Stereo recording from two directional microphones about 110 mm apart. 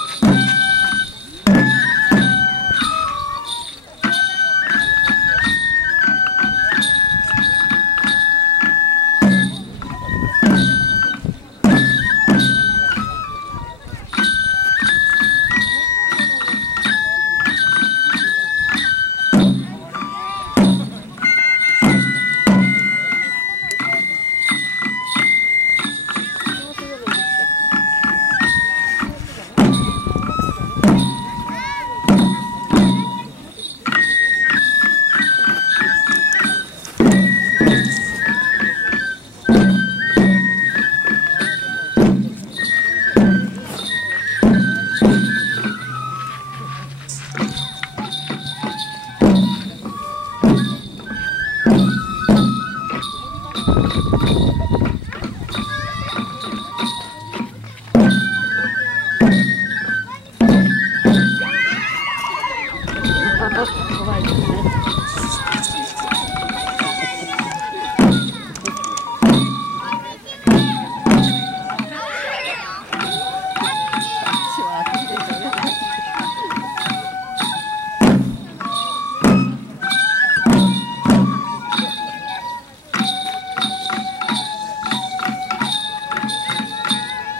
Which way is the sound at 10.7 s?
35° left (ahead or behind).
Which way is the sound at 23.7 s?
20° left (ahead or behind).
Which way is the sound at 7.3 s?
35° left (ahead or behind).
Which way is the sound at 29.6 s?
20° left (ahead or behind).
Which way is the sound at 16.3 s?
35° left (ahead or behind).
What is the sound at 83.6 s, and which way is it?
Music, 35° left (ahead or behind).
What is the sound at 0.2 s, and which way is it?
Music, 25° left (ahead or behind).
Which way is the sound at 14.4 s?
35° left (ahead or behind).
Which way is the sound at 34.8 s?
25° left (ahead or behind).